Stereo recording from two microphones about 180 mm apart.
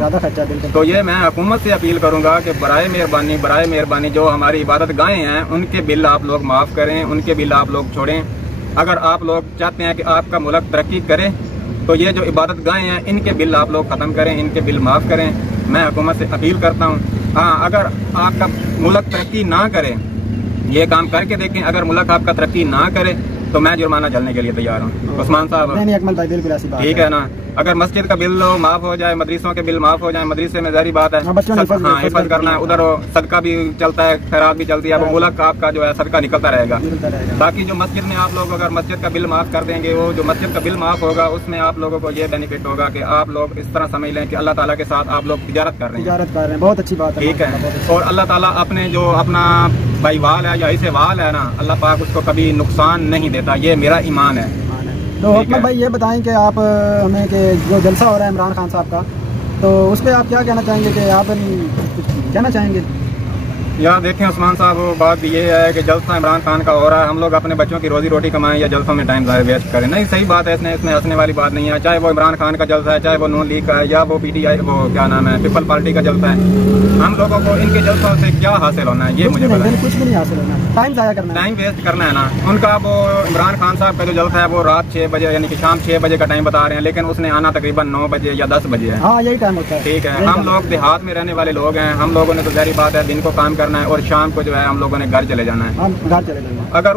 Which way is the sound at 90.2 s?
10° left (ahead or behind).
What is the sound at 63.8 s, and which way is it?
Speech, 5° left (ahead or behind).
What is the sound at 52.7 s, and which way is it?
Speech, 5° left (ahead or behind).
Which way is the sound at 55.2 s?
15° right (ahead or behind).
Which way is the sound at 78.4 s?
5° left (ahead or behind).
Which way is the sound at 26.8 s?
5° left (ahead or behind).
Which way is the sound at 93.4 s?
10° left (ahead or behind).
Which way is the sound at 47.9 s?
10° left (ahead or behind).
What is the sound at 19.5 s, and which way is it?
Speech, 5° left (ahead or behind).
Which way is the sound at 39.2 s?
10° left (ahead or behind).